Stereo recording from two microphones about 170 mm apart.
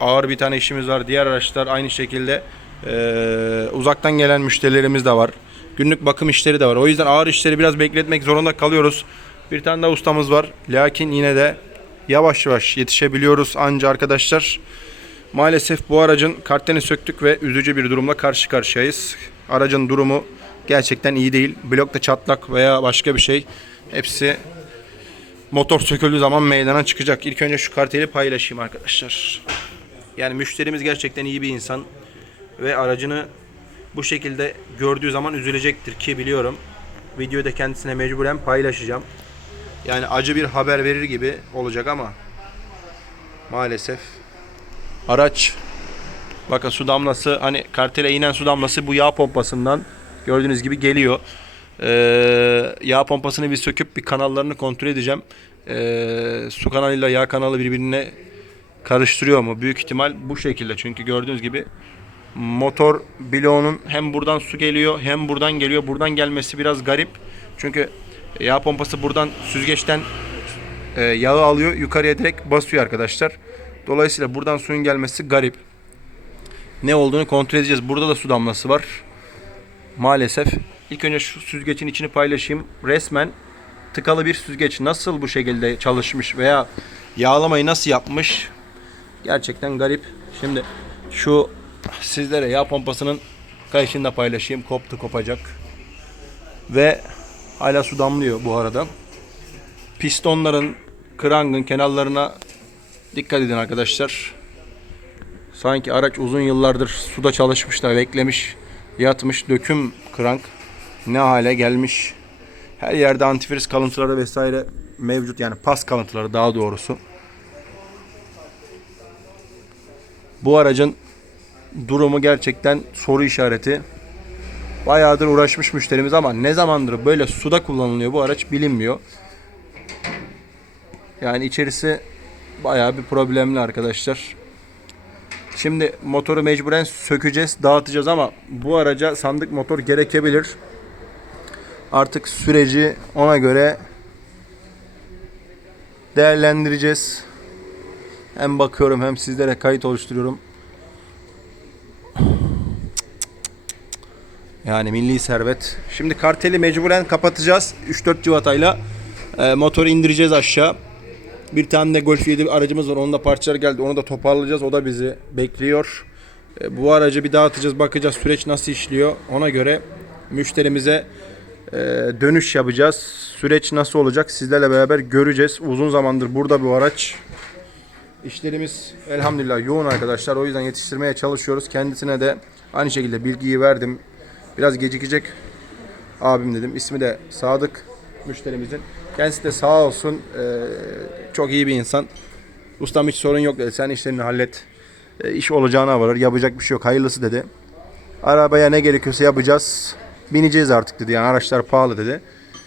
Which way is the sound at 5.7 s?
45° right (ahead or behind).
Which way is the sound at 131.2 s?
10° right (ahead or behind).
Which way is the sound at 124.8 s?
15° right (ahead or behind).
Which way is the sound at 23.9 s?
20° right (ahead or behind).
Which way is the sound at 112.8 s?
10° right (ahead or behind).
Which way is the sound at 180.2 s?
15° right (ahead or behind).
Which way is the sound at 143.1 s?
15° right (ahead or behind).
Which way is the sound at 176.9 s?
40° right (ahead or behind).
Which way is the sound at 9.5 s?
10° left (ahead or behind).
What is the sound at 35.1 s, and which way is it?
A man's voice, 35° left (ahead or behind).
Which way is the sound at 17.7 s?
5° right (ahead or behind).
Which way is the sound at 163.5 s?
25° right (ahead or behind).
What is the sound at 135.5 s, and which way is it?
A man's voice, 15° right (ahead or behind).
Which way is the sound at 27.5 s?
20° right (ahead or behind).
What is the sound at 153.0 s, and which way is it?
Mouse, 45° right (ahead or behind).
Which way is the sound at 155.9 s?
10° right (ahead or behind).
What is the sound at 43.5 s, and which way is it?
Speech, centre (ahead or behind).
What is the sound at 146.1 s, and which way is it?
Speech, 25° right (ahead or behind).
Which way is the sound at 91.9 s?
5° right (ahead or behind).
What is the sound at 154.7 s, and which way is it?
Speech, 40° right (ahead or behind).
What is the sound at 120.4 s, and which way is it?
A man's voice, 30° right (ahead or behind).